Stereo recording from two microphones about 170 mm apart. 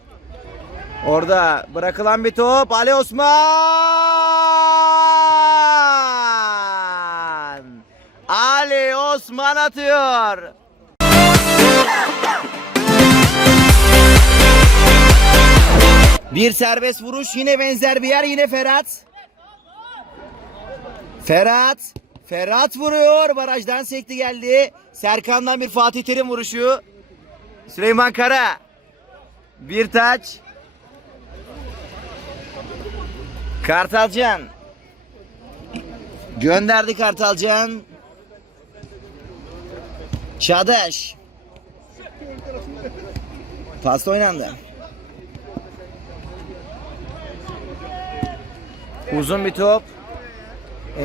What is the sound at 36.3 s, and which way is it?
A man's voice, 25° right (ahead or behind).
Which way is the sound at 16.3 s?
35° right (ahead or behind).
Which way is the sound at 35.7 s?
40° right (ahead or behind).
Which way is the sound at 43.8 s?
60° right (ahead or behind).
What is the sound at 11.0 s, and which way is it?
Music, centre (ahead or behind).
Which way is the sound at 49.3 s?
10° left (ahead or behind).